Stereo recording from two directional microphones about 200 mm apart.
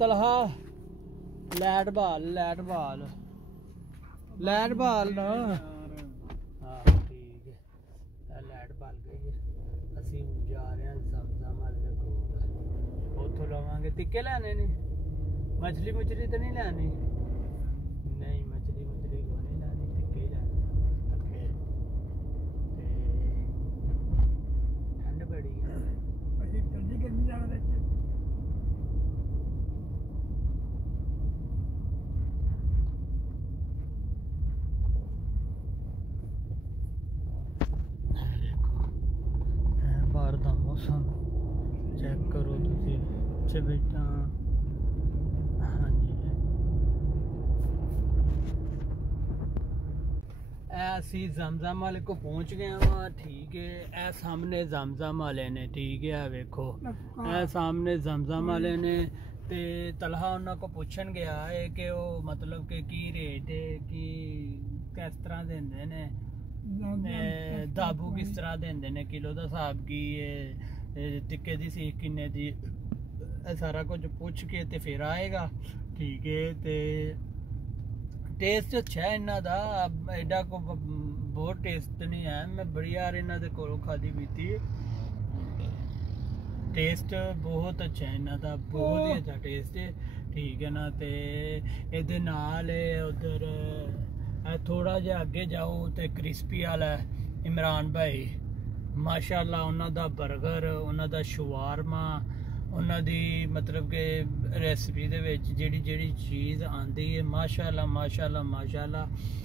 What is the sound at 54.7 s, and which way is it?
Speech, 5° right (ahead or behind).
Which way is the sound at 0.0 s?
25° right (ahead or behind).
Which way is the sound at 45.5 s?
10° left (ahead or behind).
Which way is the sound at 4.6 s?
15° right (ahead or behind).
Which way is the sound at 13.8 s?
15° right (ahead or behind).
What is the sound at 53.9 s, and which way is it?
Speech, 45° right (ahead or behind).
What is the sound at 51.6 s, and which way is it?
Speech, 10° right (ahead or behind).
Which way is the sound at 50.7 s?
Centre (ahead or behind).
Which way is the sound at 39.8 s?
10° left (ahead or behind).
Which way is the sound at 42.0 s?
10° left (ahead or behind).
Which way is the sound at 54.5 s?
20° right (ahead or behind).